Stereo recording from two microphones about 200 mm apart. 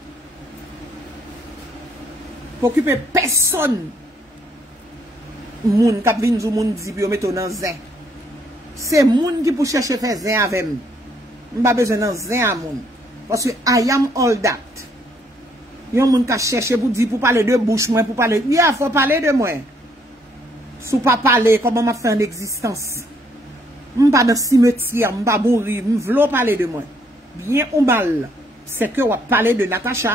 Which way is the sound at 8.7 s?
15° right (ahead or behind).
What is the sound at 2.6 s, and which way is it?
A woman's voice, 10° right (ahead or behind).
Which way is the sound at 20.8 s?
10° right (ahead or behind).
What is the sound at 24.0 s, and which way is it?
Speech, 15° right (ahead or behind).